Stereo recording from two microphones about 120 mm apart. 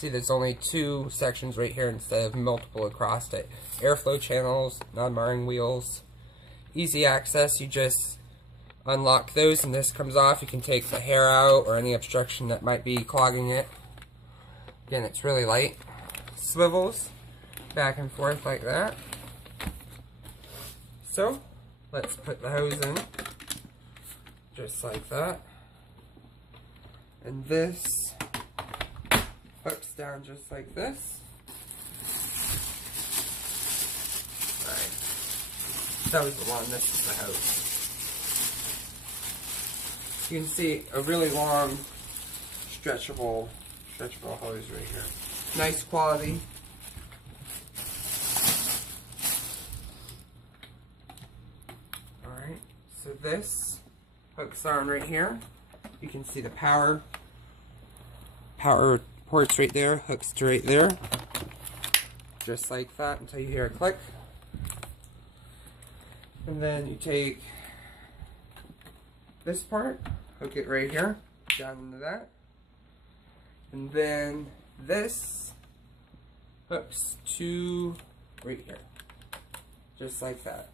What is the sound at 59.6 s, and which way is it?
Speech, 90° left.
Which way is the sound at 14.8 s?
30° left (ahead or behind).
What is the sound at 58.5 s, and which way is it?
Speech, 75° left (ahead or behind).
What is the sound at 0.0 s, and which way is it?
Speech, 35° left (ahead or behind).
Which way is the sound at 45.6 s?
Centre (ahead or behind).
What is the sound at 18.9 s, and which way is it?
Typewriter, centre (ahead or behind).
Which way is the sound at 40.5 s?
15° left (ahead or behind).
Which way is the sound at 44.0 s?
20° left (ahead or behind).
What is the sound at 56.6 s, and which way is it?
Speech, 50° left (ahead or behind).